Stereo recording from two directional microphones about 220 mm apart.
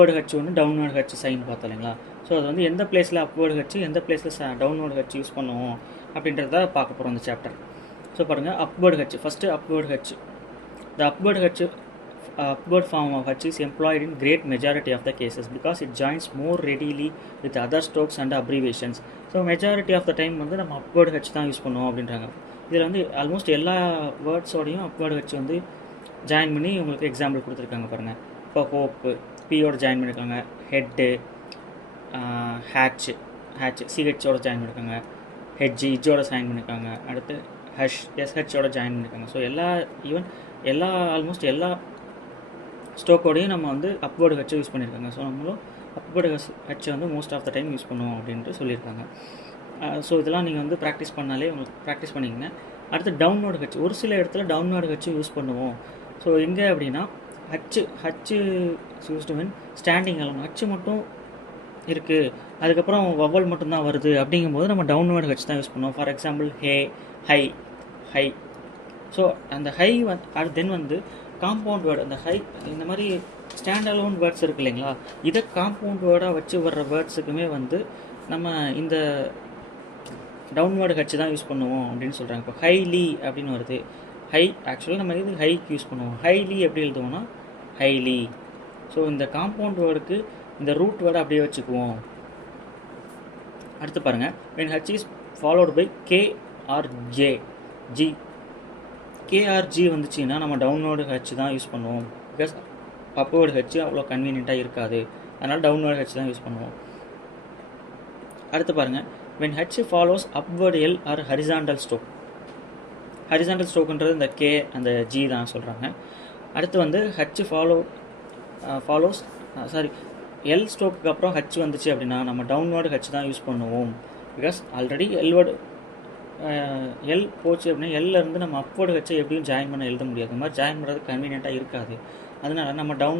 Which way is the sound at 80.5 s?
40° left (ahead or behind).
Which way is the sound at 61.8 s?
40° left (ahead or behind).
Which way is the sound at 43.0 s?
40° left (ahead or behind).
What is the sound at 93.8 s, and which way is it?
Speech, 40° left (ahead or behind).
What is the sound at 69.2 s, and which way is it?
Speech, 40° left (ahead or behind).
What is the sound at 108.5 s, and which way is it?
Speech, 40° left (ahead or behind).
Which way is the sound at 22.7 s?
40° left (ahead or behind).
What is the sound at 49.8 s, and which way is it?
A man's voice, 40° left (ahead or behind).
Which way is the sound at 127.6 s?
35° left (ahead or behind).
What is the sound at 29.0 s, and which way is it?
Speech, 40° left (ahead or behind).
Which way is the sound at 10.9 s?
40° left (ahead or behind).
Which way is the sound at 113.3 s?
40° left (ahead or behind).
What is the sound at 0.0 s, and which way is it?
Speech, 40° left (ahead or behind).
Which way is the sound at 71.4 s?
40° left (ahead or behind).